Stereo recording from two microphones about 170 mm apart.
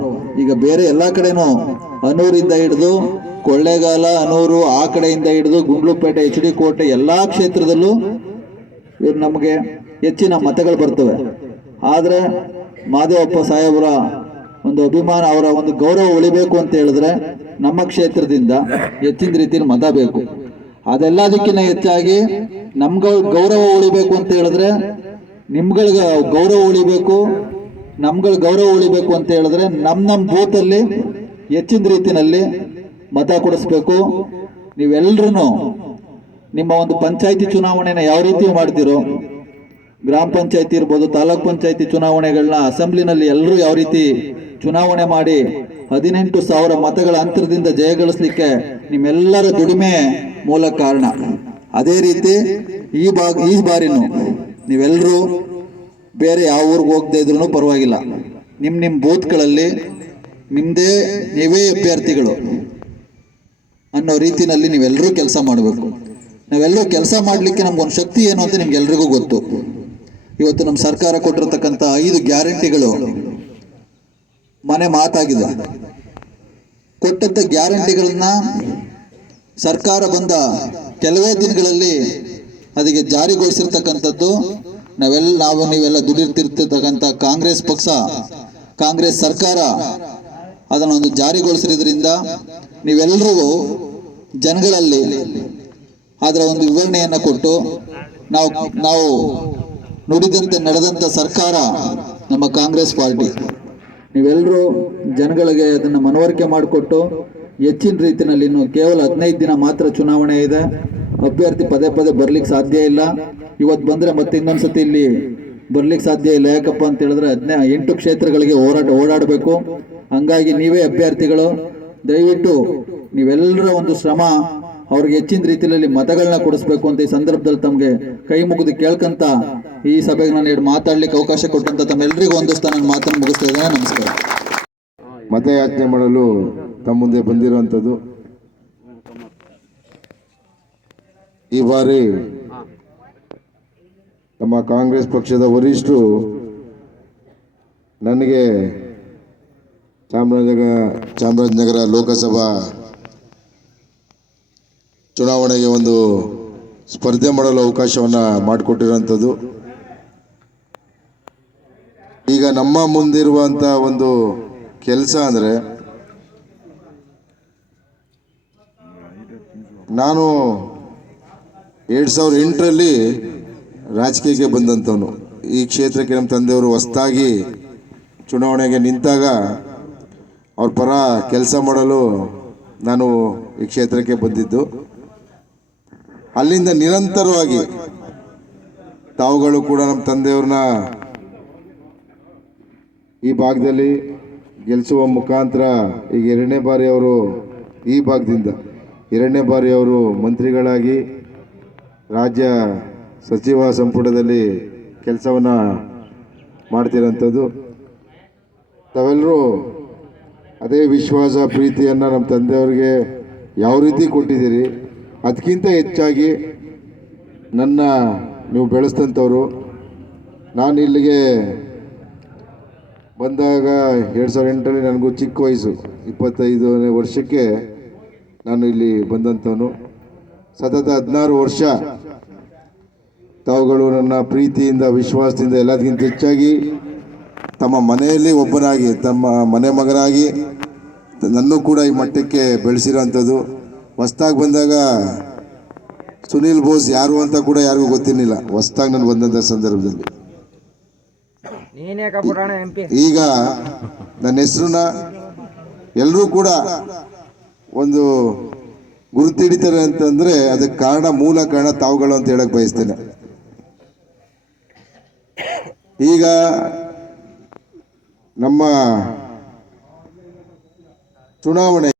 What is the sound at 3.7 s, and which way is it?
A man's voice, 50° right (ahead or behind).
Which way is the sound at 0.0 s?
55° right (ahead or behind).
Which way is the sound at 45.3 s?
40° right (ahead or behind).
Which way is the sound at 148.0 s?
40° right (ahead or behind).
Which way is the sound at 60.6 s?
70° right (ahead or behind).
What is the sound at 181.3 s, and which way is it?
A man's voice, 40° right (ahead or behind).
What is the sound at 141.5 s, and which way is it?
A man's voice, 40° right (ahead or behind).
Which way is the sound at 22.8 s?
30° right (ahead or behind).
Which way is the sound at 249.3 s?
35° right (ahead or behind).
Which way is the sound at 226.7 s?
30° right (ahead or behind).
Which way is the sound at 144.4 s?
40° right (ahead or behind).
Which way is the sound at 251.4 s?
55° right (ahead or behind).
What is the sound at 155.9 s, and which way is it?
A man's voice, 45° right (ahead or behind).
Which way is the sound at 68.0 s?
70° right (ahead or behind).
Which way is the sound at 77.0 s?
65° right (ahead or behind).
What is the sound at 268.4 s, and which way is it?
A man's voice, 40° right (ahead or behind).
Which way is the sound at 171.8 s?
40° right (ahead or behind).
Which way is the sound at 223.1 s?
30° right (ahead or behind).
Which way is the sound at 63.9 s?
70° right (ahead or behind).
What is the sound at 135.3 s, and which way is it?
A man's voice, 30° right (ahead or behind).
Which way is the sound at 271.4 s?
40° right (ahead or behind).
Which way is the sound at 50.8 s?
70° right (ahead or behind).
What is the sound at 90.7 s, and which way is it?
A man's voice, 65° right (ahead or behind).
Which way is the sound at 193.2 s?
30° right (ahead or behind).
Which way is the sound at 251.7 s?
30° right (ahead or behind).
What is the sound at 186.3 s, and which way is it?
A man's voice, 40° right (ahead or behind).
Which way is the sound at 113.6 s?
50° right (ahead or behind).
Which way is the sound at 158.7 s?
45° right (ahead or behind).